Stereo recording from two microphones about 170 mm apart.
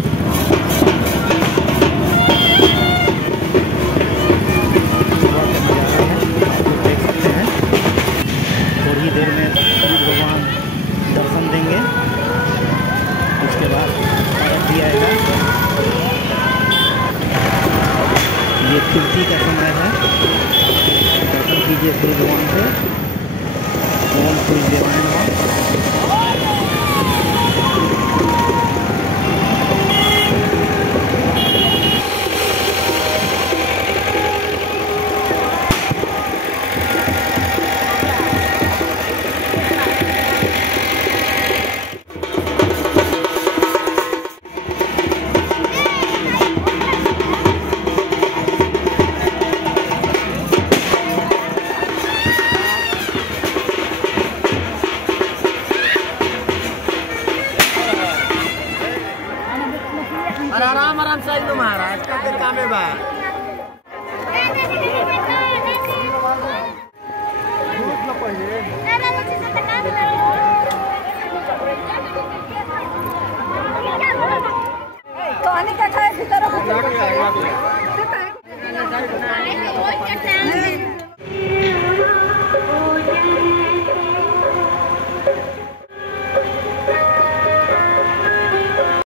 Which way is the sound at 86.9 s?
90° right.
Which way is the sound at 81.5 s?
90° right.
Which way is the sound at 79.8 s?
60° left (ahead or behind).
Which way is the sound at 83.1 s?
90° right.